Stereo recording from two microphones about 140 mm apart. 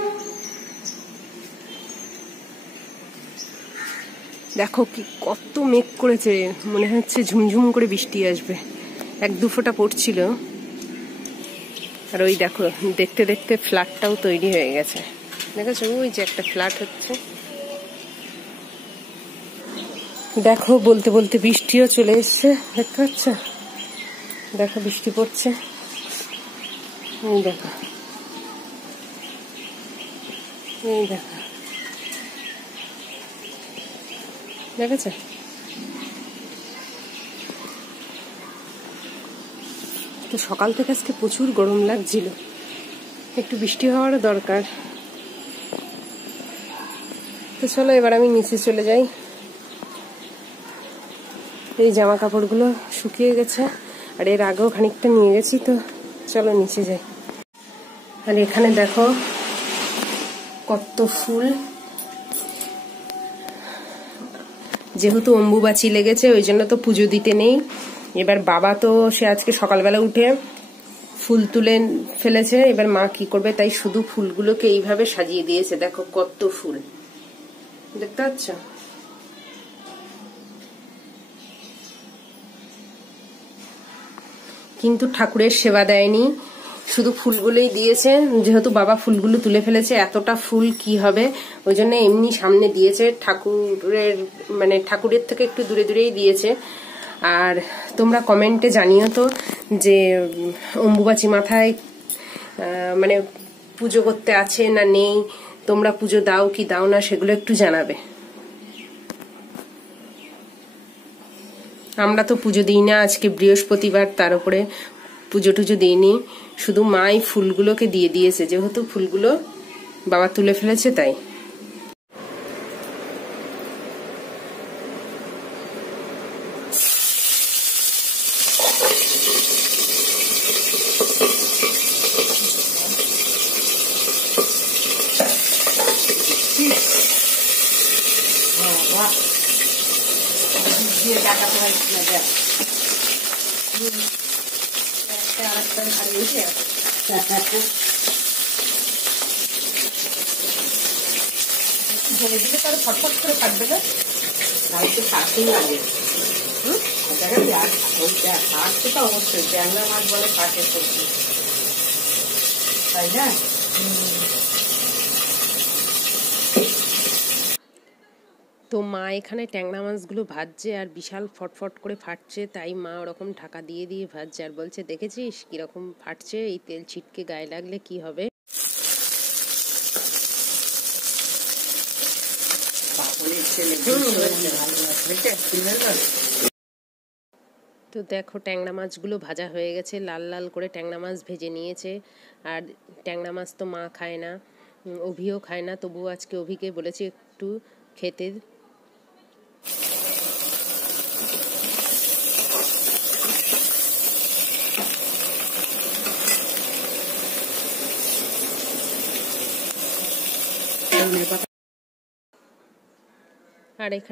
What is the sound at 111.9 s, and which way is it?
Speech, centre (ahead or behind).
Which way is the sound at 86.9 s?
30° right (ahead or behind).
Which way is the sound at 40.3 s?
15° right (ahead or behind).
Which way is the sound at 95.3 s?
10° right (ahead or behind).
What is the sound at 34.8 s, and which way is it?
Speech, centre (ahead or behind).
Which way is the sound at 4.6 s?
5° right (ahead or behind).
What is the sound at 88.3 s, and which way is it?
Speech, 10° right (ahead or behind).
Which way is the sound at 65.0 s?
Centre (ahead or behind).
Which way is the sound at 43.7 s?
5° right (ahead or behind).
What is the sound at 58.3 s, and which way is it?
Speech, 15° right (ahead or behind).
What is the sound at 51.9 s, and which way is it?
Speech, 25° right (ahead or behind).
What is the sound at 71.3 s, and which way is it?
Speech, 5° right (ahead or behind).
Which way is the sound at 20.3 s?
15° right (ahead or behind).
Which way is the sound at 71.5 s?
5° right (ahead or behind).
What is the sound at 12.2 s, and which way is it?
Speech, 10° right (ahead or behind).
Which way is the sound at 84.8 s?
15° right (ahead or behind).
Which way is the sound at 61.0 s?
30° right (ahead or behind).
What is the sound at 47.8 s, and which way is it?
Speech, 5° right (ahead or behind).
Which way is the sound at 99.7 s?
Centre (ahead or behind).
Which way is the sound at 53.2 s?
10° right (ahead or behind).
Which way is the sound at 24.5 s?
15° right (ahead or behind).